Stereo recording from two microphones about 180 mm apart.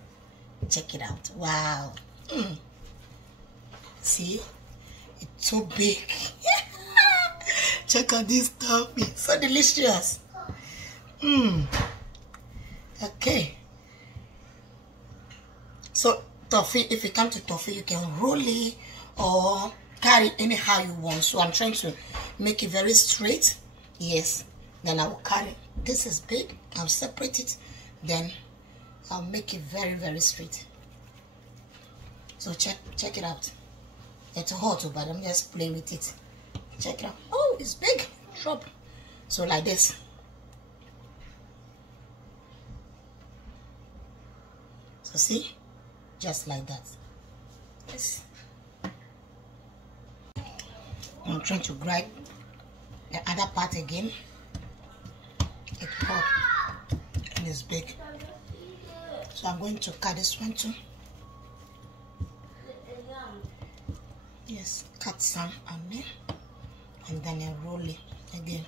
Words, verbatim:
Check it out. Wow. Mm. See? It's so big. Check out this stuff. It's so delicious. Mm. Okay. So, toffee, if you come to toffee, you can roll it or carry it anyhow you want. So, I'm trying to make it very straight. Yes. Then I will carry. This is big. I'll separate it. Then I'll make it very, very straight. So check check it out. It's hot, but I'm just playing with it. Check it out. Oh, it's big. Drop. So like this. So see? Just like that. Yes. I'm trying to grind the other part again. It's hot and it's big. So I'm going to cut this one too. Yes, cut some and then and then I roll it again.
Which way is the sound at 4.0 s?
30° left (ahead or behind).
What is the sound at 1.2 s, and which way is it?
Speech, 25° left (ahead or behind).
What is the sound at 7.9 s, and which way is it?
Speech, 20° left (ahead or behind).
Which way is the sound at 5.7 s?
30° left (ahead or behind).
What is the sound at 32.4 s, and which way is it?
Speech, 20° left (ahead or behind).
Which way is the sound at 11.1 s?
15° left (ahead or behind).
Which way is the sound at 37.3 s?
25° left (ahead or behind).